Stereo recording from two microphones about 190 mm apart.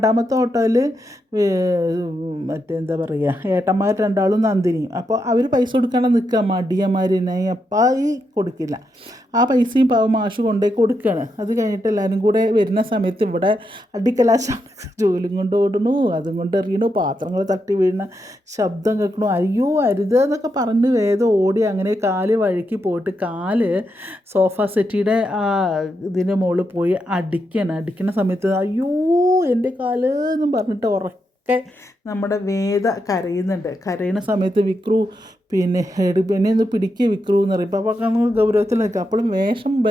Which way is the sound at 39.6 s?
40° right (ahead or behind).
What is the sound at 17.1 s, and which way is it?
Speech, 45° right (ahead or behind).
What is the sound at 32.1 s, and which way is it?
Speech, 15° left (ahead or behind).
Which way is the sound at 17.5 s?
20° right (ahead or behind).